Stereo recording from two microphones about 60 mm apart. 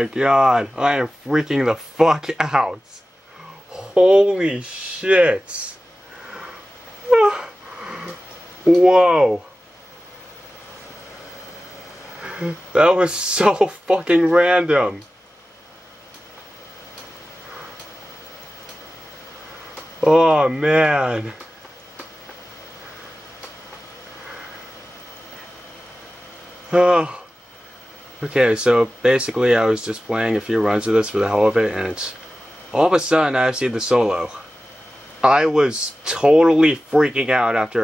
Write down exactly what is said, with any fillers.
God, I am freaking the fuck out. Holy shit. Whoa. That was so fucking random. Oh man. Oh. Okay, so basically I was just playing a few runs of this for the hell of it, and it's all of a sudden I see the solo. I was totally freaking out after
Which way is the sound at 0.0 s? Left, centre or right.
Centre.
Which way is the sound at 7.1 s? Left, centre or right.
Centre.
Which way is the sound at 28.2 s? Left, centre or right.
Centre.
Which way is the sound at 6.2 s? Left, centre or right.
Centre.